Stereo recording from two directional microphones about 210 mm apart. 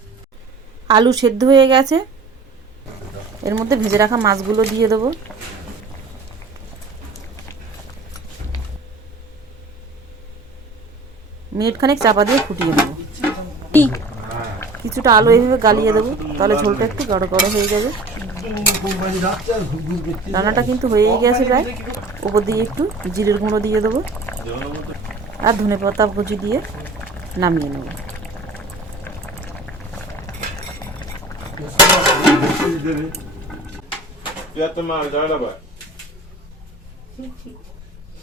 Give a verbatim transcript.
আলু সেদ্ধ হয়ে গেছে, এর মধ্যে ভেজে রাখা মাছগুলো দিয়ে দেবো। মিনিট খানিক চাপা দিয়ে ফুটিয়ে নেব। কিছুটা আলু এইভাবে গালিয়ে দেবো, তাহলে ঝোলটা একটু গাঢ় গাঢ় হয়ে যাবে। রান্নাটা কিন্তু হয়েই গেছে প্রায়। উপর দিয়ে একটু জিরের গুঁড়ো দিয়ে দেবো আর ধনে পাতা কুচি দিয়ে নামিয়ে নেব। Ya te mal, ya la va.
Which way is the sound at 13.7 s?
10° left (ahead or behind).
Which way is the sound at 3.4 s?
15° right (ahead or behind).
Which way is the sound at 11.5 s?
15° right (ahead or behind).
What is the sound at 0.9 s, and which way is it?
A woman's voice, 20° right (ahead or behind).